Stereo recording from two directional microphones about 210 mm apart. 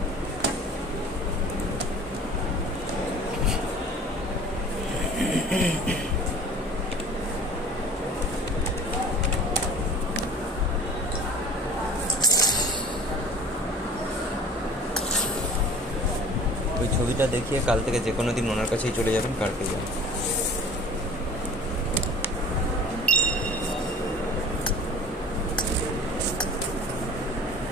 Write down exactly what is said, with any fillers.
ওই ছবিটা দেখিয়ে কাল থেকে যে কোনো দিন ওনার কাছেই চলে যাবেন, কাটতে যাবেন।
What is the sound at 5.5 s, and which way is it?
Music, 5° left (ahead or behind).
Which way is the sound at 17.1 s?
5° right (ahead or behind).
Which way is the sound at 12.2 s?
20° left (ahead or behind).